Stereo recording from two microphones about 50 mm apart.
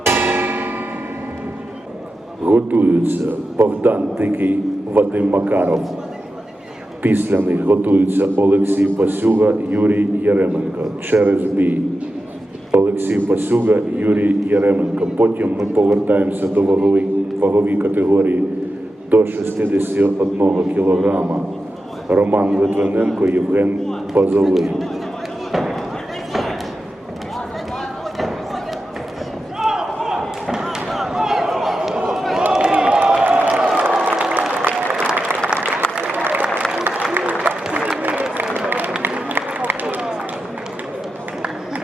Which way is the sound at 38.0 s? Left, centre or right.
Right.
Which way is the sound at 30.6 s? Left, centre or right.
Centre.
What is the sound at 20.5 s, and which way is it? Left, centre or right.
A man's voice, centre.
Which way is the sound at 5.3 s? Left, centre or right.
Right.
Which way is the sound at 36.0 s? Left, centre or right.
Right.